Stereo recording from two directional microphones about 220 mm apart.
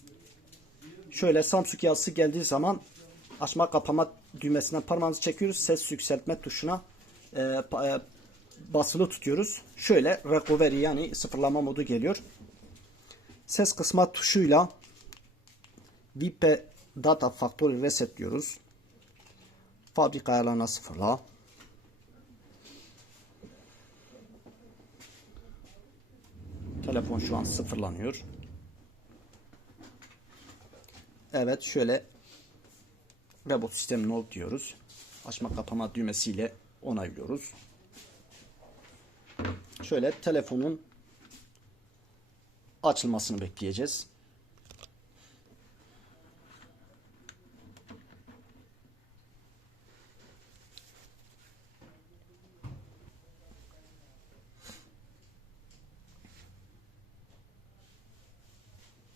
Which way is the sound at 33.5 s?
15° left (ahead or behind).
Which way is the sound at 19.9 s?
15° left (ahead or behind).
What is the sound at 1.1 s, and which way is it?
Speech, 10° left (ahead or behind).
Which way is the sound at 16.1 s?
20° left (ahead or behind).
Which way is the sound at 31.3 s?
15° left (ahead or behind).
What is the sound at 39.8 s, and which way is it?
Speech, centre (ahead or behind).